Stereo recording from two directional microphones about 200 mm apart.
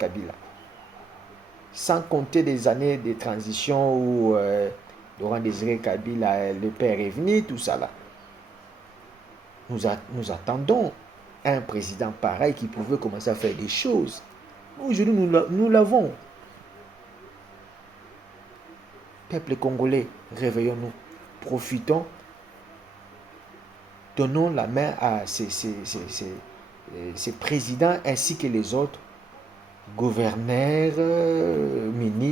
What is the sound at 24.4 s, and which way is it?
Speech, 15° left (ahead or behind).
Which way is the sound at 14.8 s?
15° left (ahead or behind).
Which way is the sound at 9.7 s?
15° left (ahead or behind).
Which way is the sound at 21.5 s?
15° left (ahead or behind).